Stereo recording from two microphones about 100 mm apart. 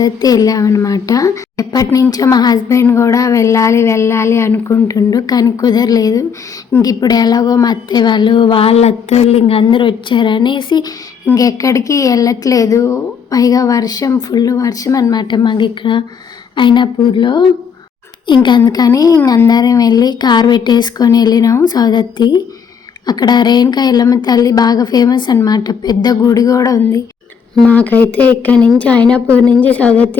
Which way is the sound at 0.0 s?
40° left (ahead or behind).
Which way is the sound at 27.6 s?
15° left (ahead or behind).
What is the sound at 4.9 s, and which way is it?
A woman's voice, 40° left (ahead or behind).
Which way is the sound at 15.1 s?
45° left (ahead or behind).